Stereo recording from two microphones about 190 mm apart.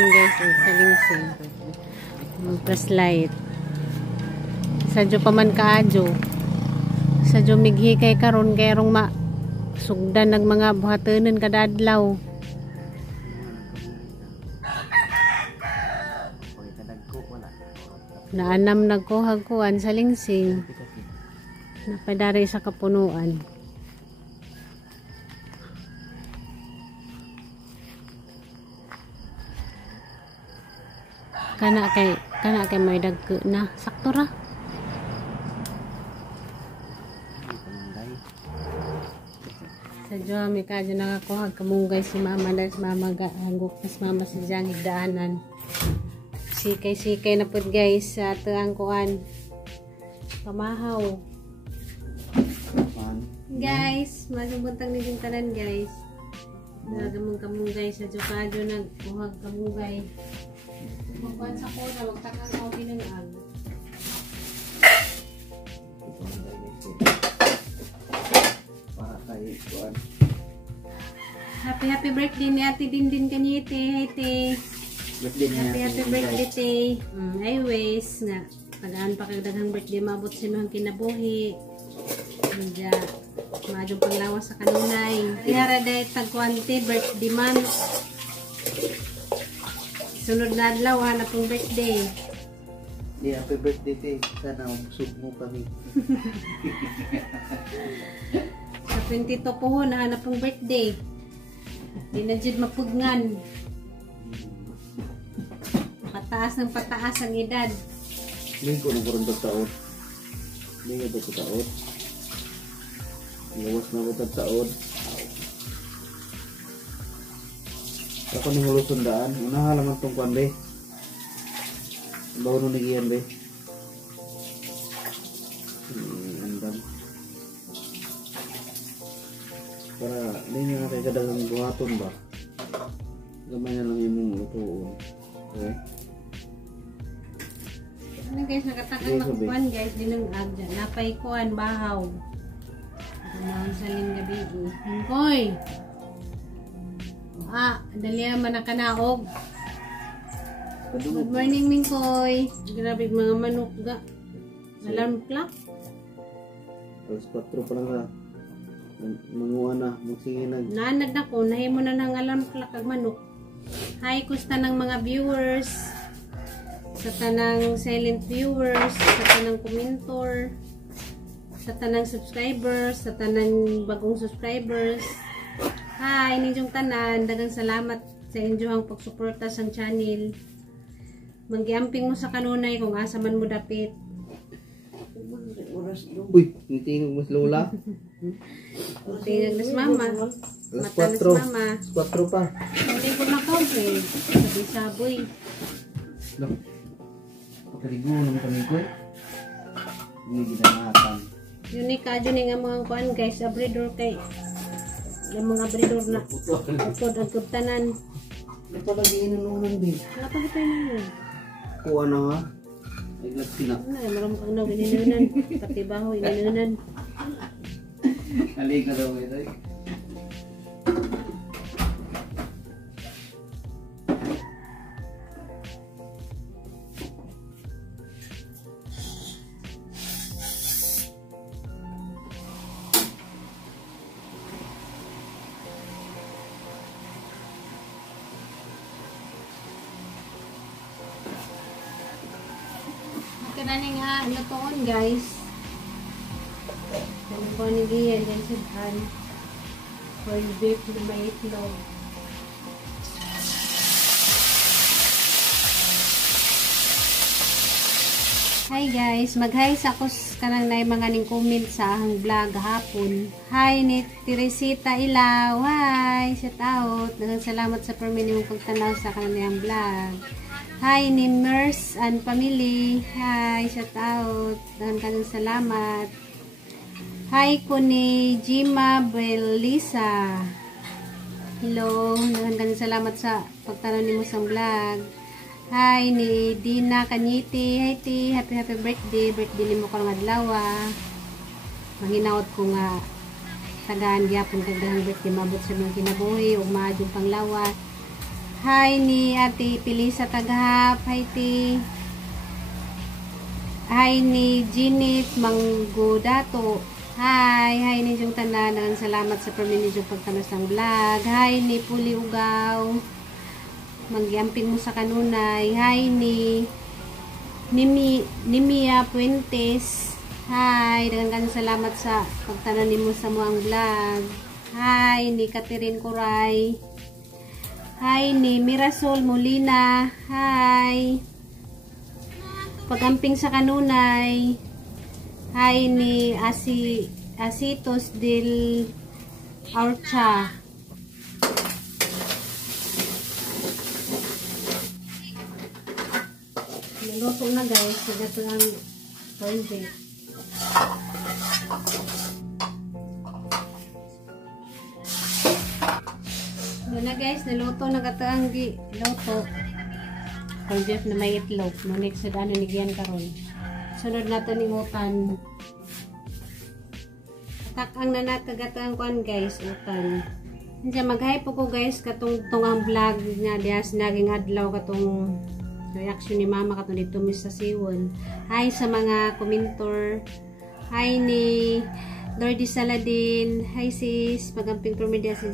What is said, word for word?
Guys, salingsing. Flashlight. Sadyo pa man kaadyo. Sadyo mighi kay karon kay rong ma sugdan nag mga buhatonen kada adlaw. Naanam nagkuhagkuan sa lingsing. Napadari sa kapunuan. Kana kay kana kay may dagko na sakto ra. Sadyo mi kadyo nakakuha kamunggay si mama dahil mama gahangok tas mama sa diyang higdaanan. Sikay-sikay na pud guys sa ato ang kuan. Pamahaw. Guys, magbuntang ni tanan guys. Nagamong kamunggay sa kadyo nagkuha kamunggay. Magkuhan sa koda, magtakang ako pinag-ag. Happy happy birthday ni Ate Dindin Kanyete. Hi te. Happy happy birthday te. Mm, I wish nga. Tagaan pa kagdaghang birthday mabot sa imong kinabuhi. Hindi. Maadong panglawas sa kanunay. Ihara dahil tagkuante birthday month. Sunod na adlaw na pong birthday. Yeah, happy birthday te. Sana umusog mo kami. Sa twenty-two po na na pong birthday. Di na dyan mapugnan. Pataas ng pataas ang edad. Lingko na kurang taon. Lingko na taon. Lawas na kurang taon. Ako ni hulo sundaan, una halaman tong kuan be. Bawo no nigiyan be. Andam. Para ninyo na kay kadagang buhaton ba. Gamay na lang imong lutuon. Okay. Ano guys, nakatakang nakuan guys, dinang agda. Napay kuan bahaw. Kamahon sa gabi. Hingkoy. Ah, dali man nakanaog. Good morning, Mingkoy. Grabe mga manok ga. Alarm clock. Alas patro pa lang ha. Manguha na, magsinginag. Naanad na ko, nahimo na ng alarm clock ag manok. Hi, kusta ng mga viewers. Sa tanang silent viewers, sa tanang commentor, sa tanang subscribers, sa tanang bagong subscribers. Hi, ninyong tanan, dagang salamat sa inyong pagsuporta sa channel. Manggiamping mo sa kanunay kung asa man mo dapit. Uy, nitingog mo si Lola. Nitingog na si Mama. Mata na si Mama. Alas patro pa. Hindi ko na ko, eh. Sabi saboy. Pagkaligunong kami ko. Ini ginamatan. Yun ni kadyo ni nga mga kuan guys, abridor kay yung mga abridor na utod ang kubtanan. Ito lagi inununan din. Napagit tayo na yun. Kuha na nga. Ay nagsinak. Ay maram kang naw ininunan. Pati baho ininunan. Halika daw ito eh. Kananing nga lutoon guys. Ano po nigiyan yan sidhan. Corned beef na may itlog. Hi guys, mag-hi sa ako kanang na mga ning comment sa ang vlog hapon. Hi ni Teresita Ilaw. Hi, shout out. Salamat sa perminimong pagtanaw sa kanang vlog. Hi ni Mers and family. Hi, shout out. Dahan kanang salamat. Hi ko ni Jima Belisa. Hello. Dahan kanang salamat sa pagtanaw nimo sa vlog. Hi ni Dina Kanyiti. Hi ti, happy happy birthday. Birthday nimo karong adlaw. Manghinaot ko nga tagaan gyapon kag dahang birthday mabot sa mga kinabuhi ug maadjong panglawas. Hi ni Ate Pilisa Tagahap. Hi ti. Hi ni Ginit Manggodato. Hi. Hi ni Jung Tanan. Salamat sa perminijong pagtamas ng vlog. Hi ni Puli Ugaw. Manggiamping mo sa kanunay. Hi ni Nimi, Nimia Puentes. Hi. Dagan salamat sa pagtanan mo sa muang vlog. Hi ni Catherine Coray. Hi ni Mirasol Molina. Hi. Pagamping sa kanunay. Hi ni Asi Asitos del Archa. Naluto na guys. Sagat lang corned beef. Na guys, naluto na kataang gi luto corned beef na may itlog. Munit sa dano ni Gian karon. Sunod nato ni utan. Takang na nato kataang kuan guys, utan. Hindi mag-hi po ko guys katong tungang vlog nga dias naging adlaw katong reaction ni mama katong dito mis sa Siwon. Hi sa mga commentor. Hi ni Lordy Saladin. Hi sis, pagamping promedia sis.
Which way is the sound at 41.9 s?
15° left (ahead or behind).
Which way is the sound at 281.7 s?
5° left (ahead or behind).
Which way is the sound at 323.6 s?
5° right (ahead or behind).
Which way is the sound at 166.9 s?
Centre (ahead or behind).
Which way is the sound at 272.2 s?
5° left (ahead or behind).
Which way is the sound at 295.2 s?
5° left (ahead or behind).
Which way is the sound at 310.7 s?
Centre (ahead or behind).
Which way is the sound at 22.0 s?
10° left (ahead or behind).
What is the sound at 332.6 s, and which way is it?
A woman's voice, centre (ahead or behind).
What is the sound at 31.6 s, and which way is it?
A woman's voice, centre (ahead or behind).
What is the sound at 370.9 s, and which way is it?
A woman's voice, 5° left (ahead or behind).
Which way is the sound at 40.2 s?
5° left (ahead or behind).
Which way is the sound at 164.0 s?
Centre (ahead or behind).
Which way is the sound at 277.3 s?
5° left (ahead or behind).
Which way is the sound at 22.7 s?
10° left (ahead or behind).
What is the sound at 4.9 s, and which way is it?
Speech, 5° left (ahead or behind).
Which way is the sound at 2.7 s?
5° left (ahead or behind).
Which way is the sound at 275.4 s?
Centre (ahead or behind).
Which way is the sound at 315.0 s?
5° left (ahead or behind).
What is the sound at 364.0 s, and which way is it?
Speech, 10° left (ahead or behind).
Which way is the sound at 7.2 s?
5° left (ahead or behind).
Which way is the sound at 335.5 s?
5° left (ahead or behind).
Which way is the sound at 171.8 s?
Centre (ahead or behind).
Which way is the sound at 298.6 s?
5° left (ahead or behind).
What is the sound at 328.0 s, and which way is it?
A woman's voice, 5° left (ahead or behind).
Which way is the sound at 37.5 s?
10° left (ahead or behind).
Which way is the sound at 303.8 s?
5° left (ahead or behind).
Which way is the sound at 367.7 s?
5° left (ahead or behind).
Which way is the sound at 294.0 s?
5° left (ahead or behind).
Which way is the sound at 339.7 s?
5° left (ahead or behind).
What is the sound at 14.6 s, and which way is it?
Chicken, 65° right (ahead or behind).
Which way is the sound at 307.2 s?
Centre (ahead or behind).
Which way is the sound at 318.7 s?
5° left (ahead or behind).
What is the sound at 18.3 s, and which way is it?
Speech, 5° left (ahead or behind).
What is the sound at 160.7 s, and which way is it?
Speech, centre (ahead or behind).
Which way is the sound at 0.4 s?
60° right (ahead or behind).